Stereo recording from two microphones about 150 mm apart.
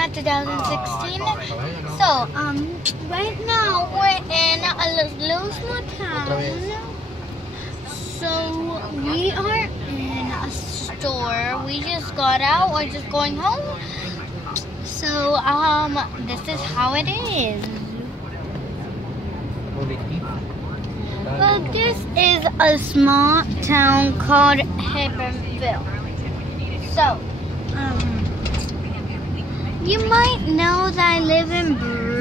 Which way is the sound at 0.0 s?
Centre (ahead or behind).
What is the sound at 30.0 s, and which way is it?
Speech, 5° right (ahead or behind).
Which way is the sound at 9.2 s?
10° right (ahead or behind).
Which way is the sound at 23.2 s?
20° right (ahead or behind).